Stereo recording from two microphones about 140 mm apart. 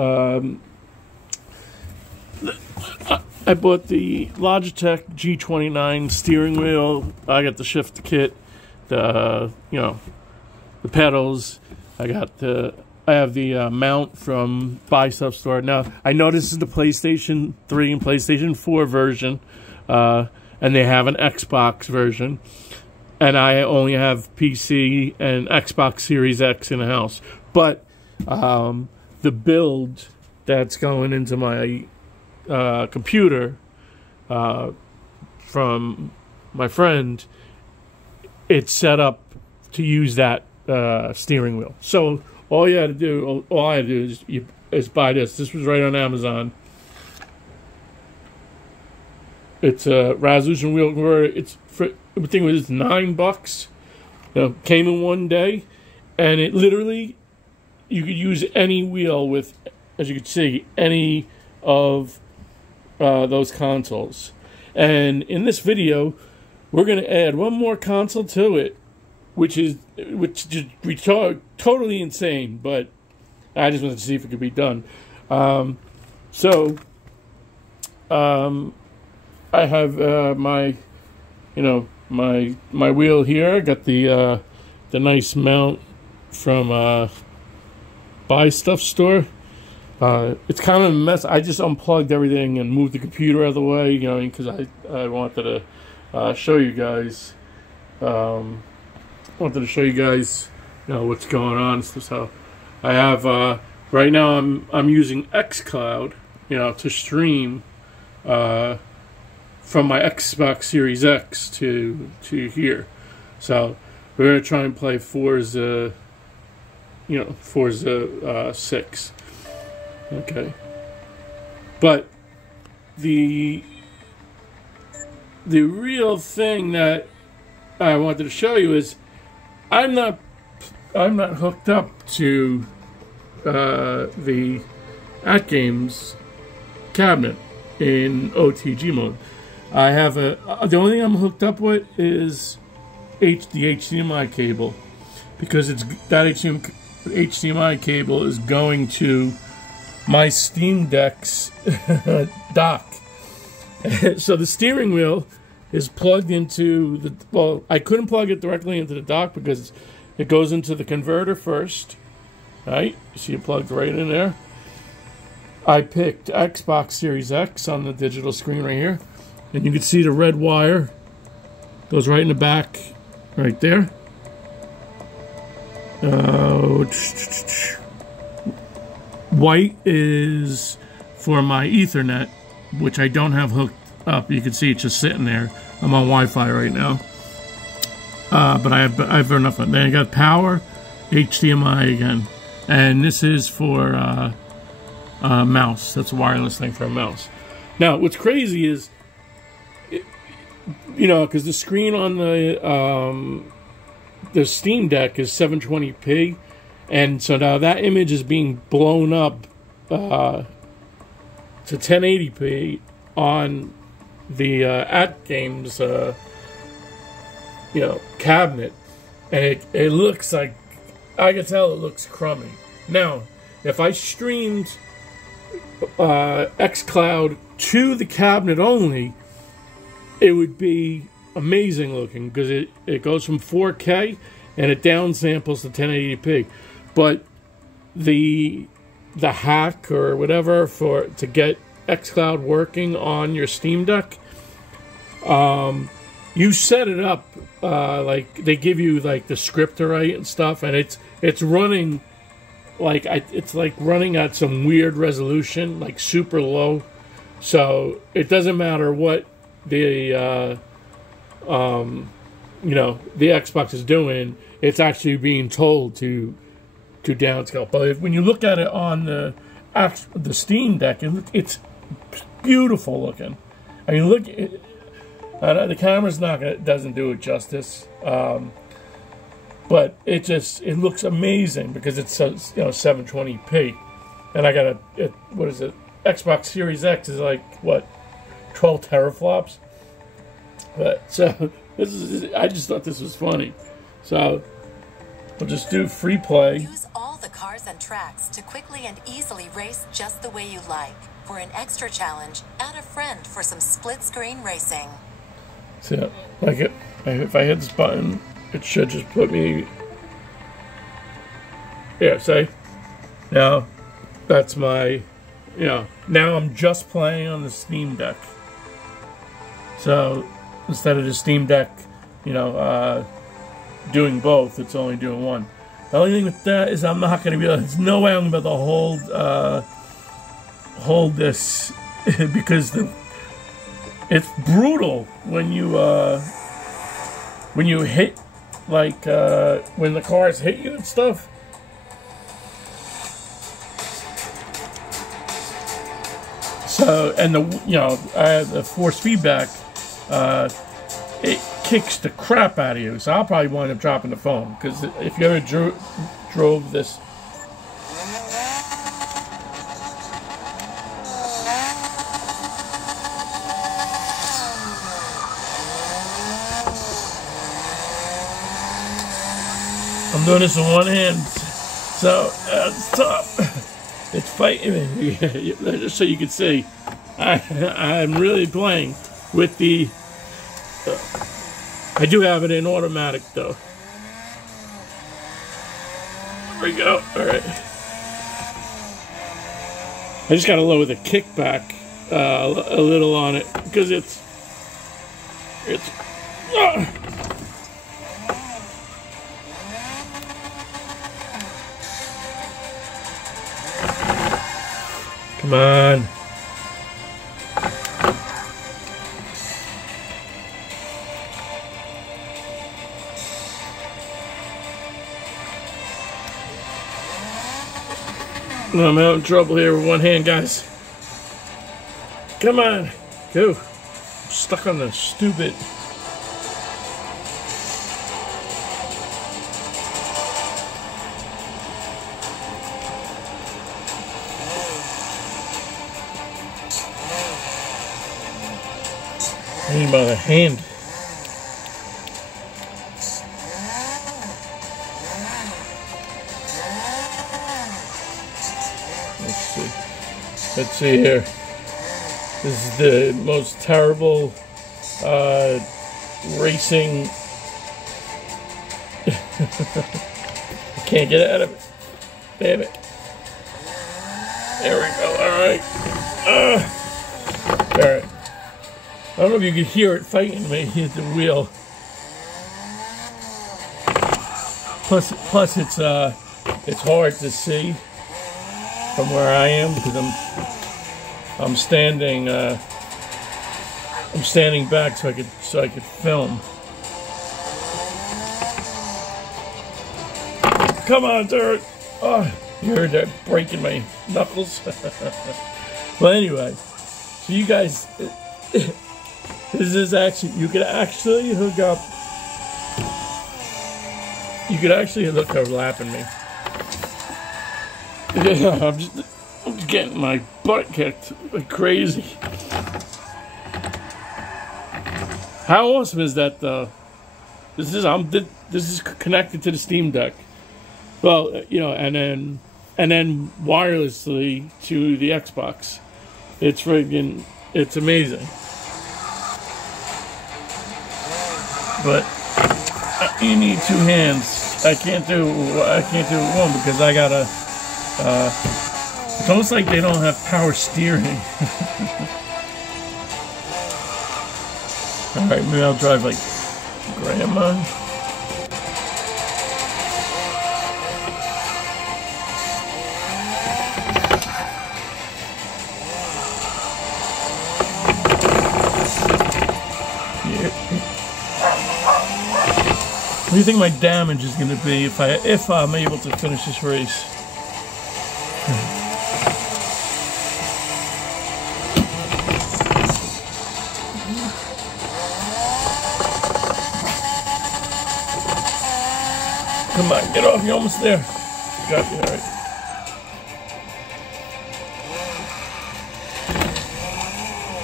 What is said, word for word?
Um, I bought the Logitech G twenty-nine steering wheel. I got the shift kit, the you know, the pedals. I got the. I have the uh, mount from Buy Stuff Store. Now I know this is the PlayStation three and PlayStation four version, uh, and they have an Xbox version. And I only have P C and Xbox Series X in the house. But um, the build that's going into my uh, computer uh, from my friend, it's set up to use that uh, steering wheel. So all you had to do, all I had to do is, you, is buy this. This was right on Amazon. It's a resolution wheel converter. It's for, I think it was nine bucks. You know, came in one day, and it literally, you could use any wheel with, as you can see, any of uh, those consoles. And in this video, we're going to add one more console to it, which is which just retard, totally insane. But I just wanted to see if it could be done. Um, so, um, I have uh, my, you know, my my wheel here. I got the uh, the nice mount from uh, Buy Stuff Store. Uh, it's kind of a mess. I just unplugged everything and moved the computer out of the way, you know, because I I wanted to uh, show you guys. Um, wanted to show you guys, you know, what's going on. So I have uh, right now. I'm I'm using xCloud, you know, to stream uh, from my Xbox Series X to to here. So we're gonna try and play Forza, you know, Forza uh, six. Okay, but the the real thing that I wanted to show you is I'm not I'm not hooked up to uh, the AtGames cabinet in O T G mode. I have a the only thing I'm hooked up with is H the H D M I cable, because it's that H D M I cable is going to my Steam Deck's dock. So the steering wheel is plugged into the, well, I couldn't plug it directly into the dock because it goes into the converter first, right? You see it plugged right in there. I picked Xbox Series X on the digital screen right here. And you can see the red wire goes right in the back, right there. Uh, white is for my Ethernet, which I don't have hooked up. You can see it's just sitting there. I'm on Wi-Fi right now. Uh, but I have, I have enough. Then I got power, H D M I again. And this is for uh, uh, mouse. That's a wireless thing for a mouse. Now, what's crazy is, it, you know, because the screen on the um, the Steam Deck is seven twenty p, and so now that image is being blown up uh, to ten eighty p on the uh, AtGames, uh, you know, cabinet, and it it looks like, I can tell it looks crummy. Now, if I streamed uh, xCloud to the cabinet only, it would be amazing looking, because it, it goes from four K and it downsamples to ten eighty p. But the the hack or whatever for to get xCloud working on your Steam Deck, um, you set it up uh, like they give you like the script to write and stuff, and it's it's running like I, it's like running at some weird resolution, like super low. So it doesn't matter what the uh, um, you know the Xbox is doing; it's actually being told to to downscale. But if, when you look at it on the the Steam Deck, it, it's beautiful looking. I mean, look, it, uh, the camera's not gonna, doesn't do it justice, um, but it just it looks amazing because it's uh, you know seven twenty p, and I got a it, what is it? Xbox Series X is like what twelve teraflops. But so this is I just thought this was funny, so we'll just do free play. Use all the cars and tracks to quickly and easily race just the way you like. For an extra challenge, add a friend for some split-screen racing. So, like it, if I hit this button, it should just put me. Yeah, see? Now, that's my, you know, now I'm just playing on the Steam Deck. So, instead of the Steam Deck, you know, uh, doing both, it's only doing one. The only thing with that is I'm not going to be able, there's no way I'm going to be able to hold, uh, hold this, because the, it's brutal when you, uh, when you hit, like, uh, when the cars hit you and stuff. So, and the, you know, I have the force feedback, uh, it kicks the crap out of you. So I'll probably wind up dropping the phone, because if you ever dro drove this, I'm doing this with one hand, so uh, it's tough. It's fighting me, just so you can see. I, I'm really playing with the. Uh, I do have it in automatic though. There we go. All right. I just got to lower the kickback uh, a little on it because it's it's. Uh, Come on. I'm having trouble here with one hand, guys. Come on. Go. I'm stuck on the stupid. I need my hand. Let's see. Let's see here. This is the most terrible uh, racing. I can't get out of it. Damn it. There we go. All right. Uh, all right. I don't know if you could hear it fighting me at the wheel. Plus, plus it's uh, it's hard to see from where I am because I'm I'm standing uh, I'm standing back so I could so I could film. Come on, Dirt! Oh, you heard that breaking my knuckles. Well, anyway, so you guys. This is actually, you could actually hook up, you could actually look her laughing me. I'm just, I'm just getting my butt kicked like crazy. How awesome is that though? This is, I'm, this is connected to the Steam Deck. Well, you know, and then, and then wirelessly to the Xbox. It's friggin', it's amazing. But you need two hands. I can't do I can't do one because I gotta. Uh, it's almost like they don't have power steering. All right, maybe I'll drive like grandma. What do you think my damage is going to be if I if I'm able to finish this race? Come on, get off! You're almost there. Got you, all right.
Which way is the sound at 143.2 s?
25° left (ahead or behind).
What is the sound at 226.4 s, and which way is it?
Speech, 5° left (ahead or behind).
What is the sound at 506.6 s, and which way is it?
Sheep, 5° left (ahead or behind).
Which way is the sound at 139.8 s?
25° left (ahead or behind).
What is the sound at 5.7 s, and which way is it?
Speech, 10° left (ahead or behind).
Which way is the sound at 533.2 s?
5° left (ahead or behind).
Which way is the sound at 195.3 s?
15° left (ahead or behind).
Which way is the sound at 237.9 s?
10° left (ahead or behind).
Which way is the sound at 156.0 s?
35° left (ahead or behind).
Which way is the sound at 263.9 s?
10° left (ahead or behind).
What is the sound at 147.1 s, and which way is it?
Speech, 30° left (ahead or behind).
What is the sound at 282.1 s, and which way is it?
Speech, 20° left (ahead or behind).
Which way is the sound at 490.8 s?
10° left (ahead or behind).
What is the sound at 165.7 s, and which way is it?
Speech, 30° right (ahead or behind).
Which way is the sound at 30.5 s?
20° left (ahead or behind).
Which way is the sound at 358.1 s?
Centre (ahead or behind).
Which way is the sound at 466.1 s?
5° left (ahead or behind).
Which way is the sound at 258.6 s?
5° right (ahead or behind).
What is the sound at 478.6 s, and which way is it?
Chainsaw, 25° left (ahead or behind).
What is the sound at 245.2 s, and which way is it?
Speech, 10° right (ahead or behind).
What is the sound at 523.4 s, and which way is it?
Speech, 15° right (ahead or behind).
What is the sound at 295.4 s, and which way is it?
Speech, 10° right (ahead or behind).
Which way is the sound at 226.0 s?
15° right (ahead or behind).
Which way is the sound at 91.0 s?
25° left (ahead or behind).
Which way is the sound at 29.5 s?
15° right (ahead or behind).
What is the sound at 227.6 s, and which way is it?
Speech, 20° left (ahead or behind).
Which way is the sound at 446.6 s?
25° left (ahead or behind).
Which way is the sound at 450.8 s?
5° left (ahead or behind).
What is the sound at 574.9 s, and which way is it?
Vehicle, 5° left (ahead or behind).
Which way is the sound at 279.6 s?
5° right (ahead or behind).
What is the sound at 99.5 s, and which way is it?
Speech, 10° right (ahead or behind).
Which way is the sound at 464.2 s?
20° left (ahead or behind).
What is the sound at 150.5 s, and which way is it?
Speech, 25° left (ahead or behind).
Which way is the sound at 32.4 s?
5° left (ahead or behind).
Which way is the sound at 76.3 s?
15° left (ahead or behind).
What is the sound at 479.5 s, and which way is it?
Speech, 25° left (ahead or behind).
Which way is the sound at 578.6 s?
30° left (ahead or behind).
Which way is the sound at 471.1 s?
Centre (ahead or behind).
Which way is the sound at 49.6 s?
Centre (ahead or behind).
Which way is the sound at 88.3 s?
55° left (ahead or behind).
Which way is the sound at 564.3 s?
5° left (ahead or behind).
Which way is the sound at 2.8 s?
Centre (ahead or behind).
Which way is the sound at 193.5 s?
15° left (ahead or behind).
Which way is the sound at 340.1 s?
15° right (ahead or behind).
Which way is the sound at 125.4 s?
Centre (ahead or behind).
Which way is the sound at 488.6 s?
10° left (ahead or behind).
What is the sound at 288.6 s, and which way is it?
Speech, 10° right (ahead or behind).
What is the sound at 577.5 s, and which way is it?
Vehicle, 10° left (ahead or behind).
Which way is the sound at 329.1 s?
Centre (ahead or behind).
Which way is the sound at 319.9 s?
5° left (ahead or behind).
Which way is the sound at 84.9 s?
50° left (ahead or behind).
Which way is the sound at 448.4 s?
25° left (ahead or behind).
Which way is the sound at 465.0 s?
5° left (ahead or behind).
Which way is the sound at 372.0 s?
Centre (ahead or behind).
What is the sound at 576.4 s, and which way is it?
Music, 5° left (ahead or behind).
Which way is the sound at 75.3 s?
Centre (ahead or behind).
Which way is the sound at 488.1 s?
10° left (ahead or behind).